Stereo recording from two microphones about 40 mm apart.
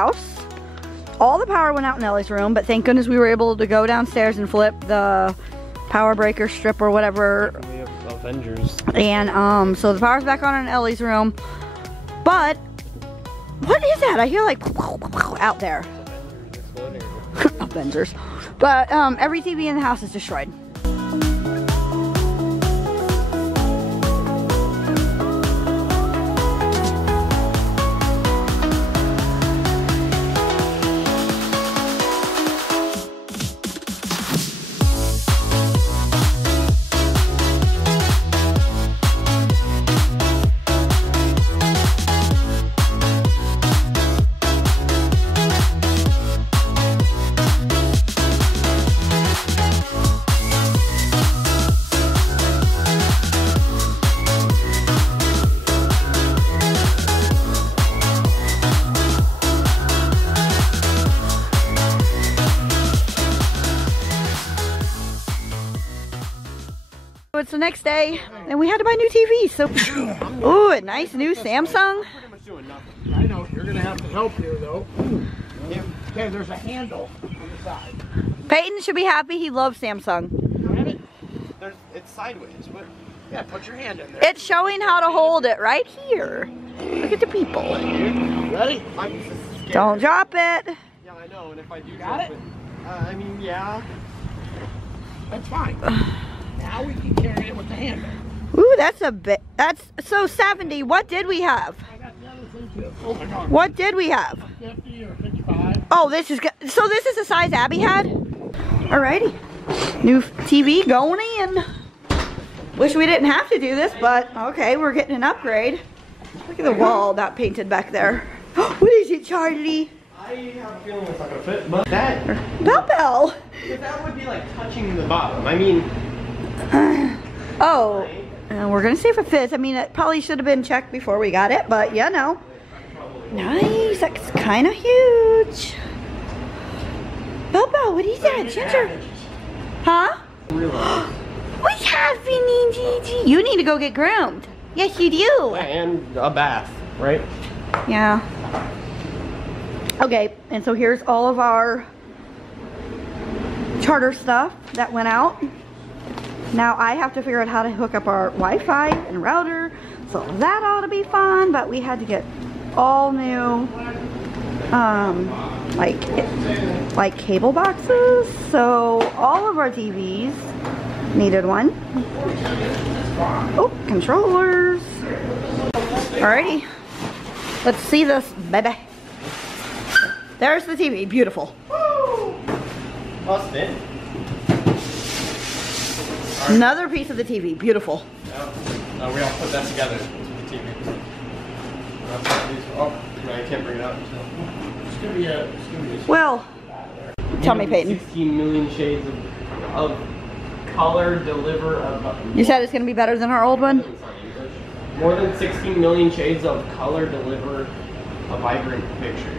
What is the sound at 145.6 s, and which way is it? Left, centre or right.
A woman's voice, right.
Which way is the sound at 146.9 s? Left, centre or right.
Centre.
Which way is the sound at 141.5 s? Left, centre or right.
Centre.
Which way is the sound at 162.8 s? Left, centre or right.
Right.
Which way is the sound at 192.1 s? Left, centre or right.
Centre.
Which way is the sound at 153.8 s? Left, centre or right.
Right.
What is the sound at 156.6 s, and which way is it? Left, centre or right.
A woman's voice, right.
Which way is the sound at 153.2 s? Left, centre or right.
Centre.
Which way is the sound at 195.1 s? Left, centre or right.
Centre.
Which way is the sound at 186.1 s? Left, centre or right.
Centre.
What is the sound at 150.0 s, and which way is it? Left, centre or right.
A woman's voice, right.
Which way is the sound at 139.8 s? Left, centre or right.
Centre.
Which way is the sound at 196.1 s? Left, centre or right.
Centre.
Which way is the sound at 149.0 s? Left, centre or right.
Centre.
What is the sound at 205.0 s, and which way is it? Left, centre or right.
A man's voice, centre.